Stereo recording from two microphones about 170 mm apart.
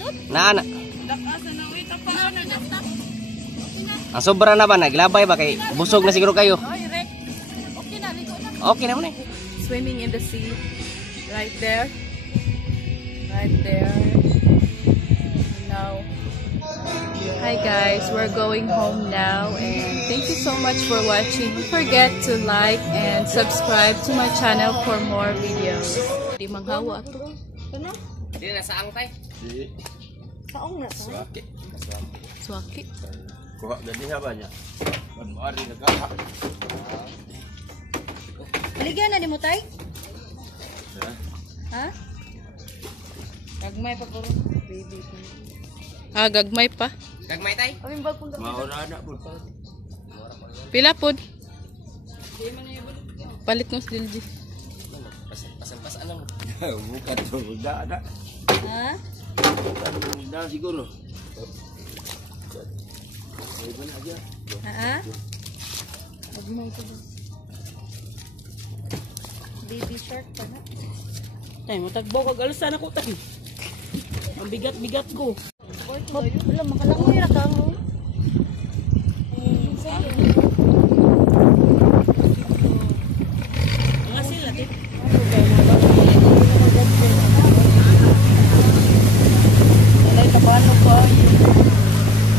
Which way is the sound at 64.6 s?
60° left (ahead or behind).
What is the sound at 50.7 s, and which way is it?
Speech, 5° left (ahead or behind).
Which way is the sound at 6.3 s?
5° left (ahead or behind).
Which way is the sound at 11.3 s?
10° left (ahead or behind).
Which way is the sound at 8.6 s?
5° right (ahead or behind).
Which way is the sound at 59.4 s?
25° right (ahead or behind).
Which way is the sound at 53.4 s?
15° left (ahead or behind).